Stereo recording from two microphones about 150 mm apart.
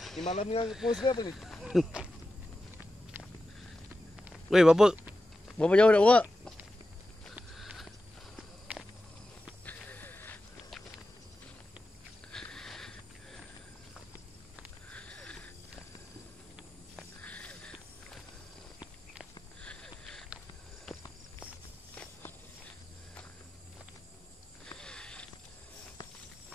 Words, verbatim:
Di malam yang musnah apa ni? Weh, berapa berapa jauh nak bawa?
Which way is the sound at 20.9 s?
20° left (ahead or behind).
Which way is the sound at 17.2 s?
10° left (ahead or behind).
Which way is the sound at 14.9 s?
10° left (ahead or behind).